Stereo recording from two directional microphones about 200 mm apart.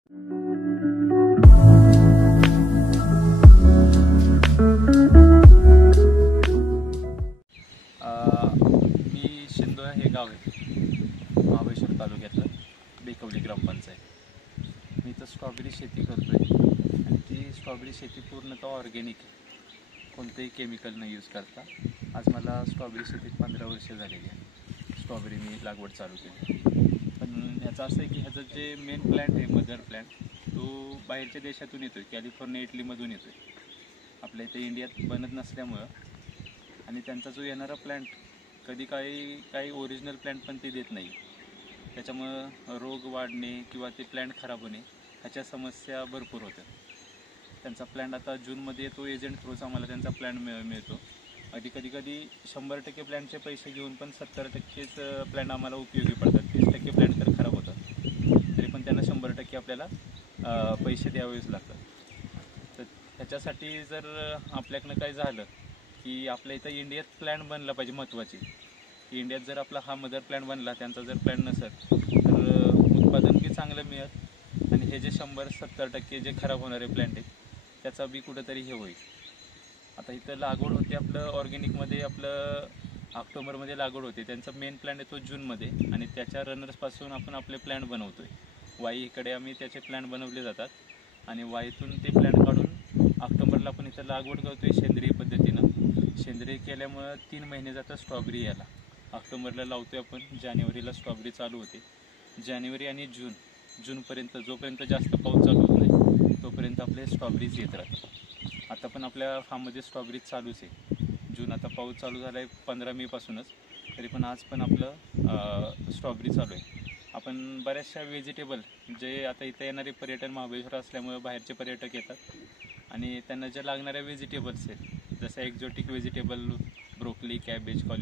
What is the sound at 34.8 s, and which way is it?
Speech, 5° left (ahead or behind).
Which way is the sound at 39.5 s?
5° left (ahead or behind).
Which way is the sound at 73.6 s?
5° left (ahead or behind).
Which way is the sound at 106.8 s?
Centre (ahead or behind).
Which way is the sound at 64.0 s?
5° left (ahead or behind).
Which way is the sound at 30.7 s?
10° left (ahead or behind).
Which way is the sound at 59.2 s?
5° left (ahead or behind).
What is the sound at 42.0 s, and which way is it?
Speech, centre (ahead or behind).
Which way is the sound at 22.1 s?
Centre (ahead or behind).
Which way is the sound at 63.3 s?
5° left (ahead or behind).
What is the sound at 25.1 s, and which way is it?
Speech, centre (ahead or behind).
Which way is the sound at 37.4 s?
Centre (ahead or behind).